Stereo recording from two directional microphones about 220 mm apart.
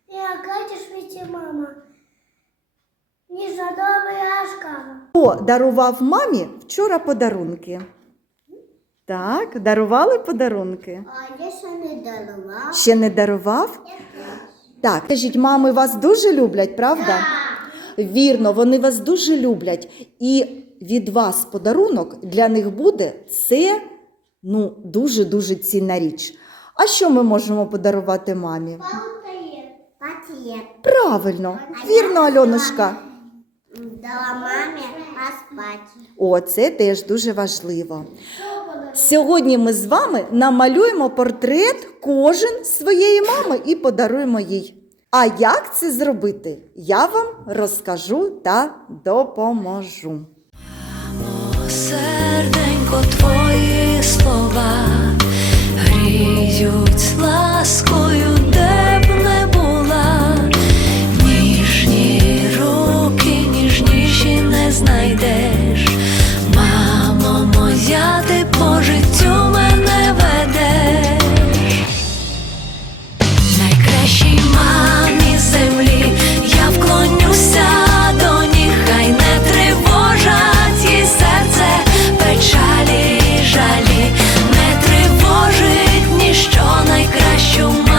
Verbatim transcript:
Я Катя Швидше мама. Ніжна добра Ашка. Хто дарував мамі вчора подарунки? Так, дарували подарунки? А я ще не дарував. Ще не дарував? Так, кажіть, мами вас дуже люблять, правда? Так. Вірно, вони вас дуже люблять. І від вас подарунок для них буде це, ну, дуже-дуже цінна річ. А що ми можемо подарувати мамі? Пакет. Правильно, вірно, Альонушка. Дала мамі поспати. О, це теж дуже важливо. Сьогодні ми з вами намалюємо портрет кожен своєї мами і подаруємо їй. А як це зробити, я вам розкажу та допоможу. Мамо, серденько, твої слова гріють ласкою, де б не була. Ніжні руки, ніжніші не знайдеш. Мамо моя, ти по життю мене ведеш. Найкращій мамі землі я вклонюся до ніг, хай не тривожать їй серце печалі й жалі, не тривожить ніщо найкращу маму.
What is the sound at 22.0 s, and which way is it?
A woman's voice, 20° left (ahead or behind).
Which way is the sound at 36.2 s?
15° left (ahead or behind).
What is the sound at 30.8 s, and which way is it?
A woman's voice, 20° left (ahead or behind).